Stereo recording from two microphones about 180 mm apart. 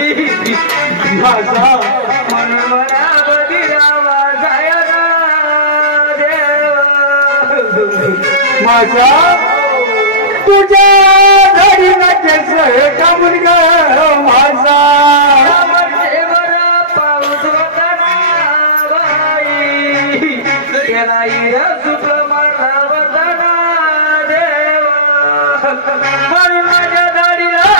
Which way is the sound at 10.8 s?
50° right (ahead or behind).